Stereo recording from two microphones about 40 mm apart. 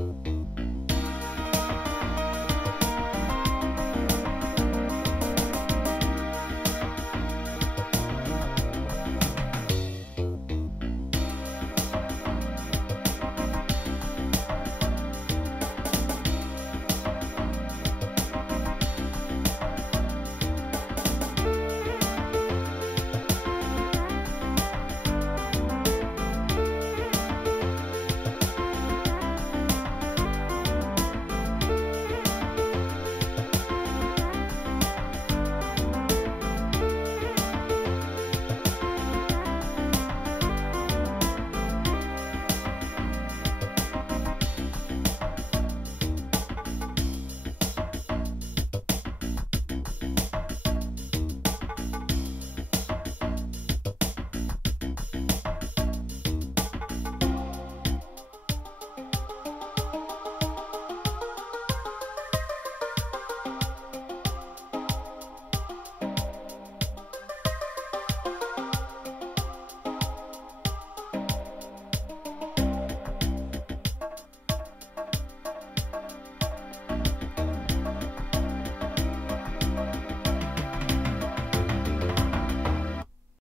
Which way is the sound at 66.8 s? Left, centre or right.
Right.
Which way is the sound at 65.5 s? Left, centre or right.
Right.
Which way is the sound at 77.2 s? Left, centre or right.
Left.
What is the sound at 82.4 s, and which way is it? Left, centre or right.
Music, left.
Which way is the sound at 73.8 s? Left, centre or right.
Right.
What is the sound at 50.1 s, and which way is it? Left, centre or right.
Music, right.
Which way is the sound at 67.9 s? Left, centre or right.
Left.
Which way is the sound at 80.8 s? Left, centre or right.
Right.